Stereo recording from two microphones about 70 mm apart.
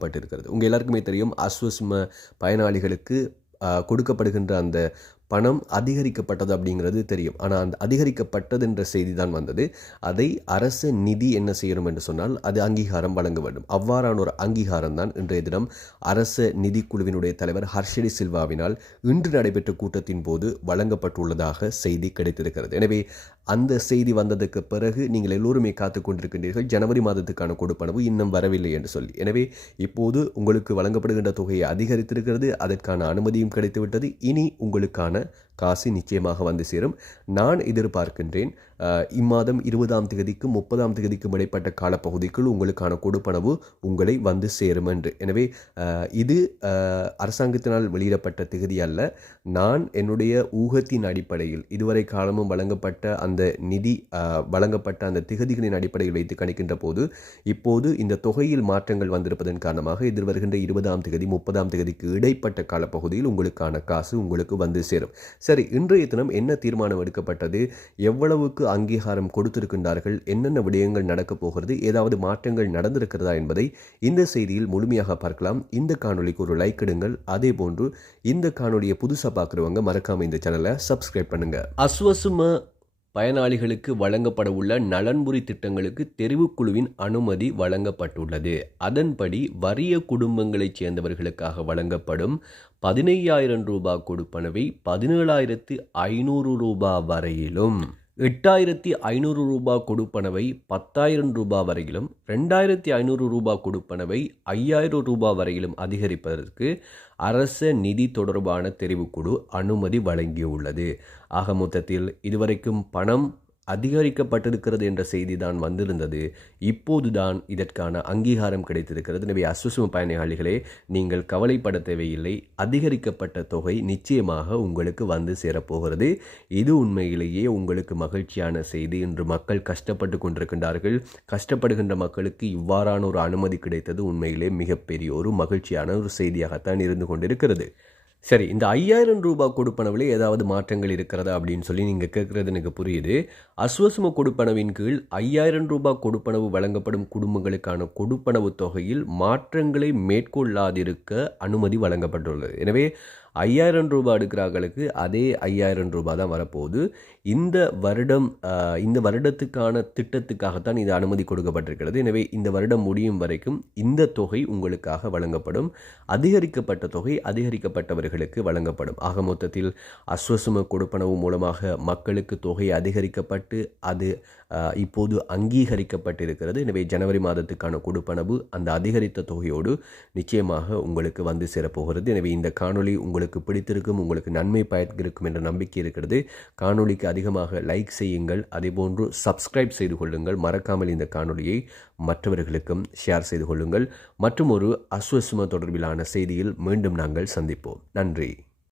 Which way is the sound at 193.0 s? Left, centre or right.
Left.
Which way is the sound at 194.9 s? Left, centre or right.
Left.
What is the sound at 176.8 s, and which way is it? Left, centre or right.
Speech, left.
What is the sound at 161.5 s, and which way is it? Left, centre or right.
Speech, left.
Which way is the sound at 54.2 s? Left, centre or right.
Left.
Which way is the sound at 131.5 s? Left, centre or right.
Centre.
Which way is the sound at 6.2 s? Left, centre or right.
Left.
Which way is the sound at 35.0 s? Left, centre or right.
Left.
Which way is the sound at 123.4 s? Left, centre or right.
Left.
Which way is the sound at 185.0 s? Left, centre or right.
Left.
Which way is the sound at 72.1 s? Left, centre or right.
Left.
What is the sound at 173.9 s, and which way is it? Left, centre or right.
Speech, left.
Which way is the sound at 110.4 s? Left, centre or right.
Left.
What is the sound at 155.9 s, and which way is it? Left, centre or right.
Speech, left.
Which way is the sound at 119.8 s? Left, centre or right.
Left.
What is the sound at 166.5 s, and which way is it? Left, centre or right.
Speech, left.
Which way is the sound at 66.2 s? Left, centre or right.
Left.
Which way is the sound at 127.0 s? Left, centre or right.
Left.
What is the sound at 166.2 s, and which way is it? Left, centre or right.
Speech, left.